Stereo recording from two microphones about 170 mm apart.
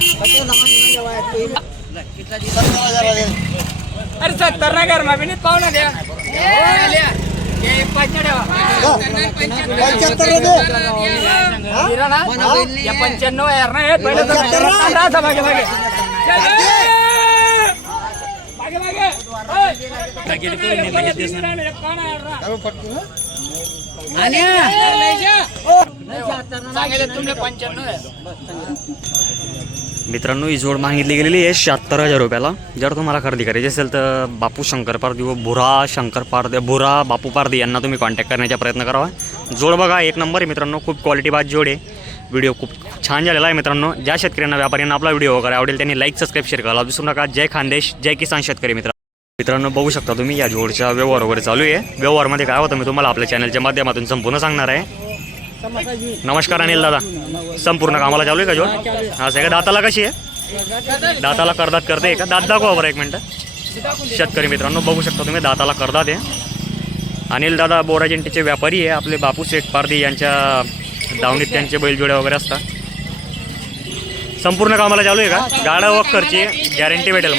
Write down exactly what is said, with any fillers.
अरे सत्तर ना घर मागणी पाहुणा द्या पंच्याण्णव हजार ना पहिले मागे मागे मित्रांनो ही जोड मागितली गेलेली आहे शहात्तर हजार रुपयाला. जर तुम्हाला खरेदी करायची असेल तर बापू शंकर पारदी व भुरा शंकर पारदे भुरा बापू पारदी यांना तुम्ही कॉन्टॅक्ट करण्याचा प्रयत्न करावा. जोड बघा एक नंबर आहे मित्रांनो, खूप क्वालिटीबाज जोड आहे. व्हिडिओ खूप छान झालेला आहे मित्रांनो. ज्या शेतकऱ्यांना व्यापाऱ्यांना आपला व्हिडिओ वगैरे आवडेल त्यांनी लाईक सबस्क्राईब शेअर करायला विसरू नका. जय खानदेश जय किसान शेतकरी मित्र मित्रांनो बघू शकता तुम्ही या जोडचा व्यवहार वगैरे चालू आहे. व्यवहारमध्ये काय होतं मी तुम्हाला आपल्या चॅनलच्या माध्यमातून संपूर्ण सांगणार आहे. नमस्कार अनिल दादा, संपूर्ण कामाला चालू आहे का जोड? हा सगळ्या दाताला कशी आहे? दाताला करदात करते का? दात दाखवा बरं एक मिनटं. शेतकरी मित्रांनो बघू शकता तुम्ही दाताला करदात आहे. अनिल दादा बोराजेंटीचे व्यापारी आहे. आपले बापू शेठ पारदी यांच्या दावणीत त्यांचे बैलजोड्या वगैरे असतात. संपूर्ण कामाला चालू आहे का? गाडा वक खर्ची गॅरंटी भेटेल.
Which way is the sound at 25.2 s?
50° left (ahead or behind).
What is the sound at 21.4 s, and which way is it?
Speech, 40° right (ahead or behind).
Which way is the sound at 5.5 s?
60° left (ahead or behind).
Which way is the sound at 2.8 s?
25° left (ahead or behind).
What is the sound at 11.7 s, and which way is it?
Speech, 40° left (ahead or behind).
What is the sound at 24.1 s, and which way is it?
Speech, 75° left (ahead or behind).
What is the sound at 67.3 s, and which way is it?
Speech, centre (ahead or behind).